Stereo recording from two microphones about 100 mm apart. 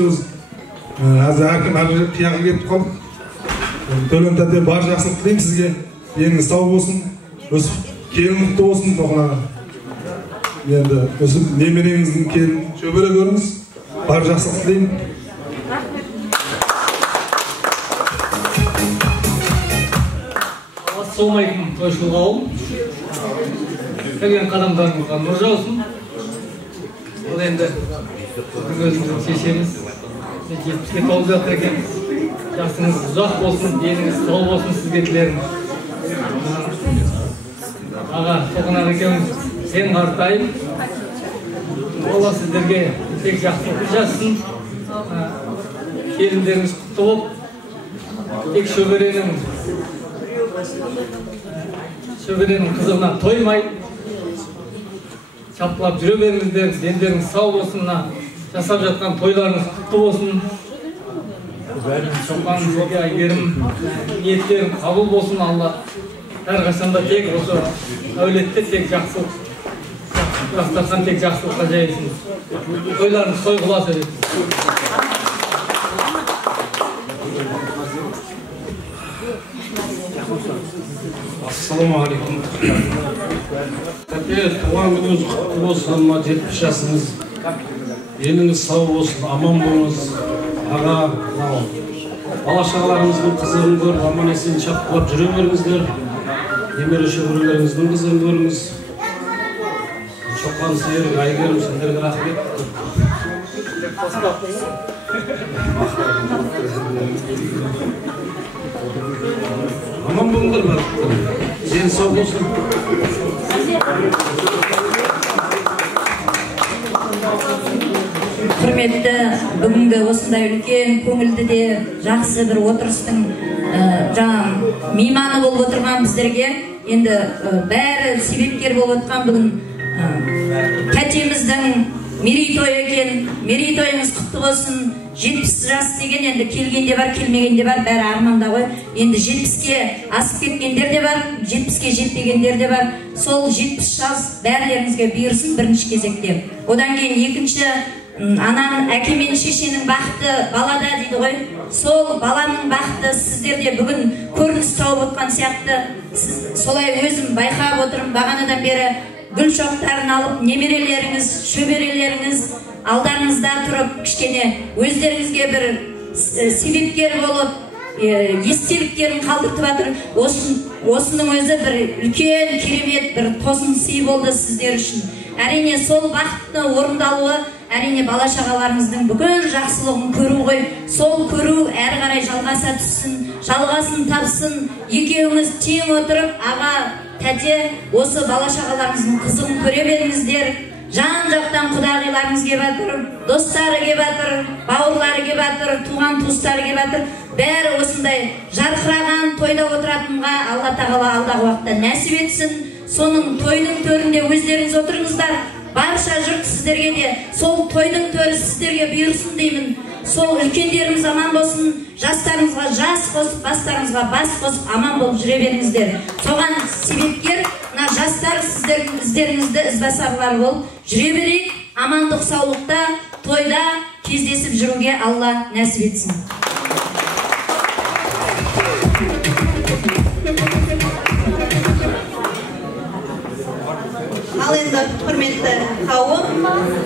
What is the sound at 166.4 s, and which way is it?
A woman's voice, 15° right (ahead or behind).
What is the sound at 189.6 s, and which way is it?
A man's voice, 15° right (ahead or behind).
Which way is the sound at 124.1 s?
15° right (ahead or behind).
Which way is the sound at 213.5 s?
15° right (ahead or behind).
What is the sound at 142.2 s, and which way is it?
A woman's voice, 15° right (ahead or behind).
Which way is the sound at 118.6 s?
5° right (ahead or behind).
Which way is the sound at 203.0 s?
15° right (ahead or behind).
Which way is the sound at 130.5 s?
15° right (ahead or behind).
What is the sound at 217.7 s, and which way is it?
A woman's voice, 15° right (ahead or behind).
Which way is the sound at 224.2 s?
15° right (ahead or behind).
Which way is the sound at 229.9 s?
25° right (ahead or behind).